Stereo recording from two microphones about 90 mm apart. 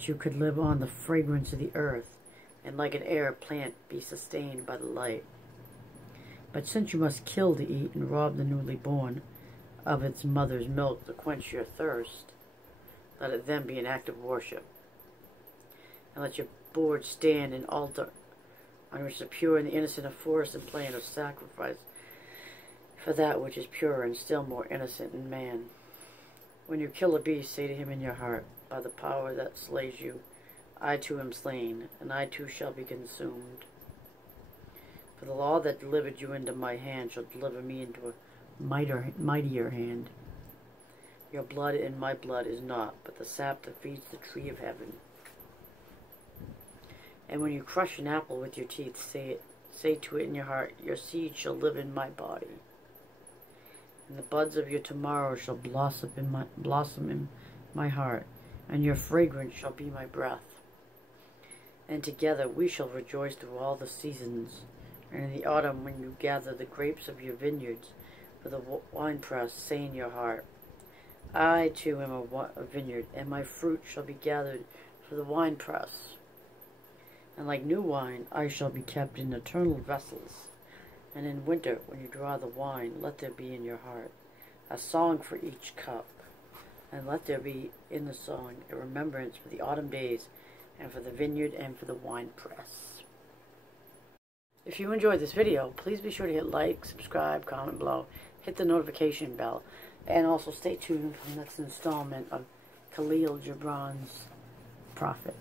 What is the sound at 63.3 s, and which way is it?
Speech, 15° right (ahead or behind).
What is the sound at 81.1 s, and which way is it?
Speech, 20° right (ahead or behind).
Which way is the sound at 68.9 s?
20° right (ahead or behind).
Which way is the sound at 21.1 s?
15° right (ahead or behind).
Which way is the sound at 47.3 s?
20° right (ahead or behind).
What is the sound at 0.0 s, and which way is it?
Speech, 20° right (ahead or behind).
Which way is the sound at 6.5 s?
20° right (ahead or behind).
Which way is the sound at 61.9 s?
15° right (ahead or behind).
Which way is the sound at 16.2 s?
20° right (ahead or behind).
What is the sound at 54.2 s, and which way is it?
Speech, 15° right (ahead or behind).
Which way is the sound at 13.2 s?
20° right (ahead or behind).